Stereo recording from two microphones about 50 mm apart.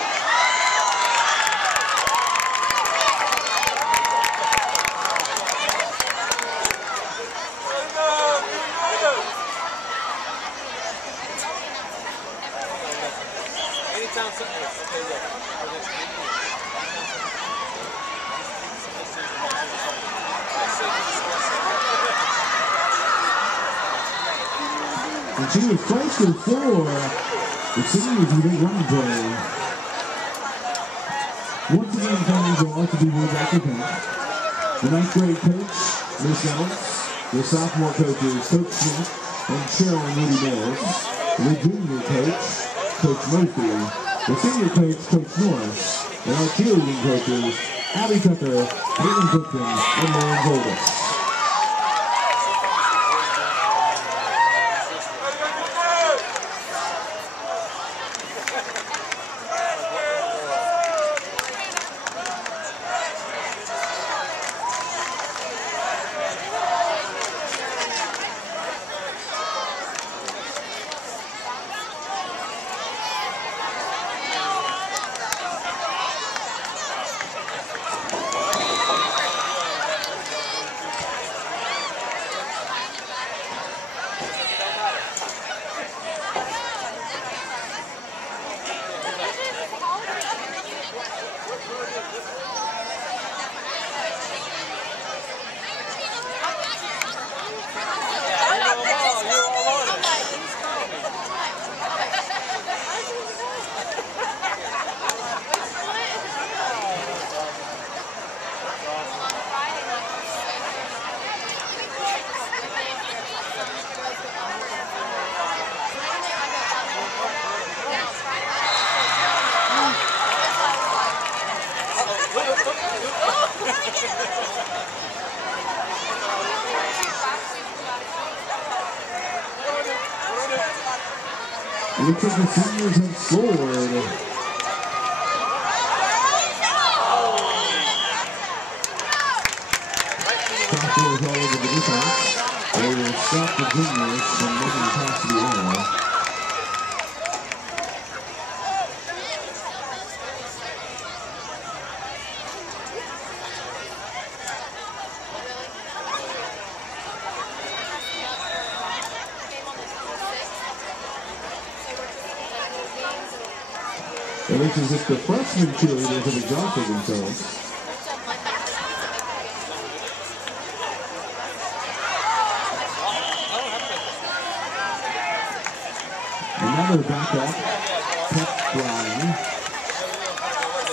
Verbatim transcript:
Anytime something is okay, look. Continue first and four. The City is moving run play. Once again, coming the ball to be moved back to bench. The ninth grade coach, Miss Ellis, the sophomore coaches, Coach Smith and Cheryl and Rudy Mills. The junior coach, Coach Murphy. The senior coach, Coach Norris. And our cheerleading coaches, Abby Tucker, Caitlin Cookton, and Lauren Goldis. It looks like the seniors have scored. Sophomores all over the defense. They will stop the juniors from making the pass to the air. It looks as if the freshman cheerleaders have exhausted themselves. Another backup, Pep Bryan.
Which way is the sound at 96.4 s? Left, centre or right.
Centre.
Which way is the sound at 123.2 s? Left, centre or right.
Left.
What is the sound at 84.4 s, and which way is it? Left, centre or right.
Run, right.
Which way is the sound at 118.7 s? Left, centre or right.
Left.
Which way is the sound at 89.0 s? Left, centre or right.
Left.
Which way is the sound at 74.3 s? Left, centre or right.
Centre.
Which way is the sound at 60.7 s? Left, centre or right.
Centre.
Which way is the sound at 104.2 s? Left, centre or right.
Left.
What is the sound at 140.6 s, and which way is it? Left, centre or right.
Run, centre.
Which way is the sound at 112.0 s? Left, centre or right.
Left.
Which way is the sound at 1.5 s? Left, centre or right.
Centre.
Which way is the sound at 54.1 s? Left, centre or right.
Centre.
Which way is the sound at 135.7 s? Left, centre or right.
Left.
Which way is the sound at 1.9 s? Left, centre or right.
Left.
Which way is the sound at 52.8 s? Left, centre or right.
Left.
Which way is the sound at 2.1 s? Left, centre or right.
Left.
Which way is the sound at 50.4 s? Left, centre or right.
Left.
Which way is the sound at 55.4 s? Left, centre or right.
Right.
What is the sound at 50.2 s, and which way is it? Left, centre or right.
Speech, centre.